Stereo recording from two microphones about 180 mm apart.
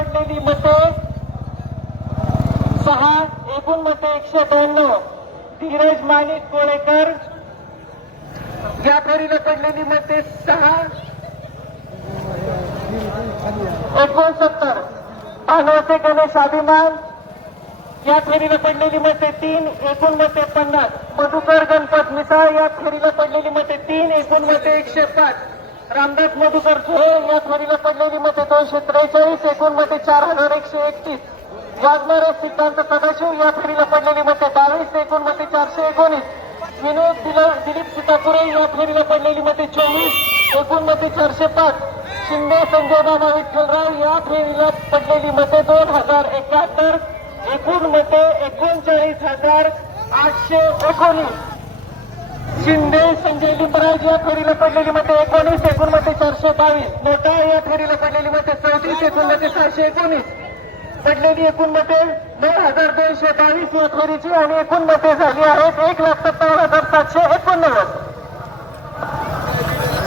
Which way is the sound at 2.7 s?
30° right (ahead or behind).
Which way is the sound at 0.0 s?
40° right (ahead or behind).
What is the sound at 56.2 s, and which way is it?
A man's voice, 30° right (ahead or behind).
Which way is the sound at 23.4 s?
35° right (ahead or behind).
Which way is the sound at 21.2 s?
15° left (ahead or behind).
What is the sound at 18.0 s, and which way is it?
A man's voice, 35° left (ahead or behind).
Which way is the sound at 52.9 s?
40° left (ahead or behind).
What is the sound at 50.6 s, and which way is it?
Speech, 40° right (ahead or behind).